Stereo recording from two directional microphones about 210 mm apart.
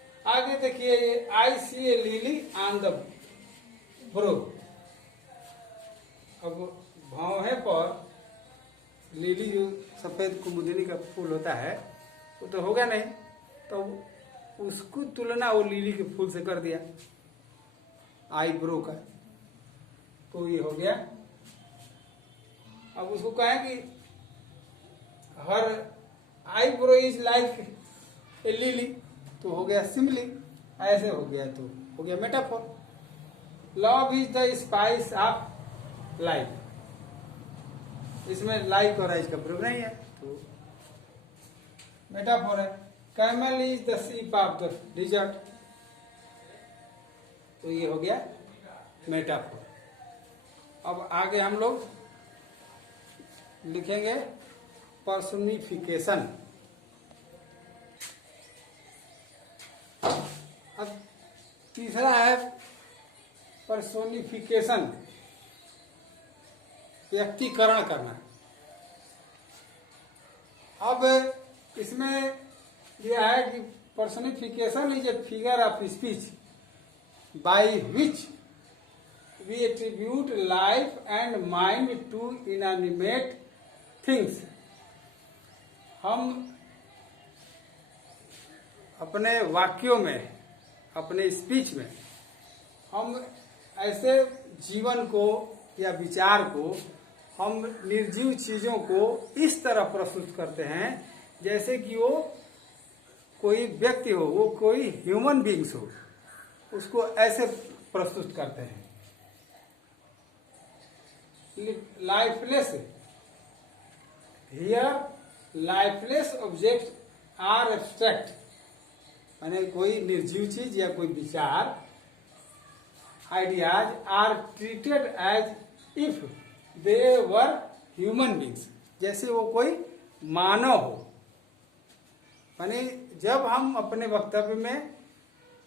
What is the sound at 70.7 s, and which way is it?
A man's voice, 20° right (ahead or behind).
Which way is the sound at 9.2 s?
20° right (ahead or behind).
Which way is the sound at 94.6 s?
20° right (ahead or behind).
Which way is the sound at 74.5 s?
25° right (ahead or behind).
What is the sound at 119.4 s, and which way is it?
A man's voice, 20° right (ahead or behind).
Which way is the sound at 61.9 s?
25° right (ahead or behind).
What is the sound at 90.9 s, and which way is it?
Speech, 10° right (ahead or behind).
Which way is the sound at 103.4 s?
10° right (ahead or behind).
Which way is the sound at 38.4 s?
15° right (ahead or behind).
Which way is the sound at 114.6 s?
10° right (ahead or behind).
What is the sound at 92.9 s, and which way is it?
Speech, 20° right (ahead or behind).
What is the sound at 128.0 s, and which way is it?
A man's voice, 30° right (ahead or behind).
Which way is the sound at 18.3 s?
20° right (ahead or behind).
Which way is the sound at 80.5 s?
25° right (ahead or behind).